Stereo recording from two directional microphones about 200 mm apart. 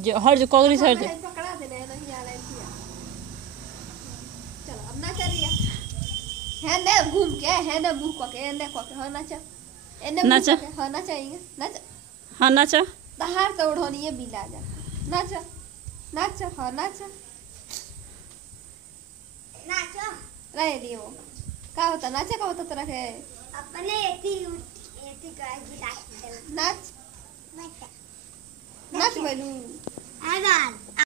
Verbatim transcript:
जो हर जो कौगरी सर जो पकड़ा दे नहीं नहीं आ रही थी। चलो अब ना चलिए है ने घूम के है ने मुंह को के ने को के हो नाचा एने नाचा हो नाचा आएंगे नाचा हां नाचा बाहर तो उड़ोनी ये बिला जा नाचा नाचा हो नाचा नाचा रहे दियो का होता नाचा का होता तरह के अपने एती एती का बिला नाच नाच नाच बोलू आगान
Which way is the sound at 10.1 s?
15° right (ahead or behind).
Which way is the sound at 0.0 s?
35° right (ahead or behind).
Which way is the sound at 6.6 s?
5° right (ahead or behind).